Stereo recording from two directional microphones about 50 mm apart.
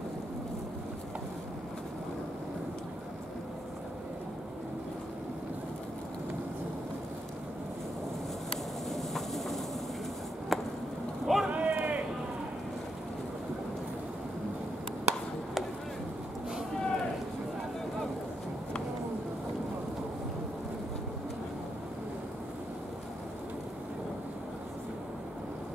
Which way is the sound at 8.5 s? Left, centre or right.
Centre.